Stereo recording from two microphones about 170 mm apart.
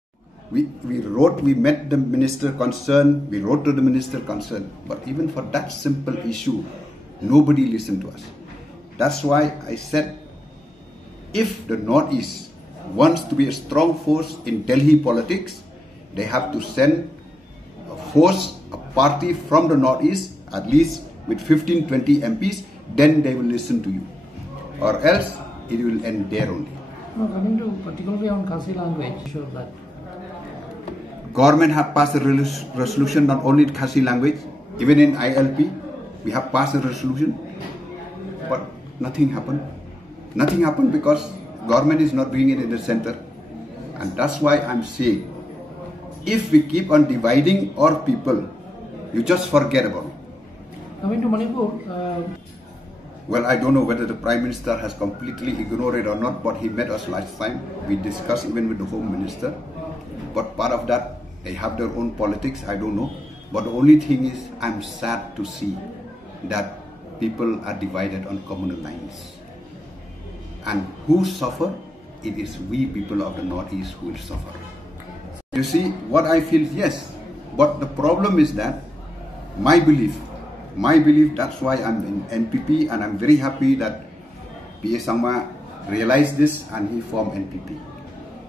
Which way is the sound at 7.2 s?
Centre (ahead or behind).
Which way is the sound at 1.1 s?
Centre (ahead or behind).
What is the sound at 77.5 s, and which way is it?
A man's voice, centre (ahead or behind).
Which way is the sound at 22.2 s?
Centre (ahead or behind).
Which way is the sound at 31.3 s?
Centre (ahead or behind).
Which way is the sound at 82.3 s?
Centre (ahead or behind).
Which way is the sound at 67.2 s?
Centre (ahead or behind).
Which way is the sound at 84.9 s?
Centre (ahead or behind).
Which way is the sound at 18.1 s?
Centre (ahead or behind).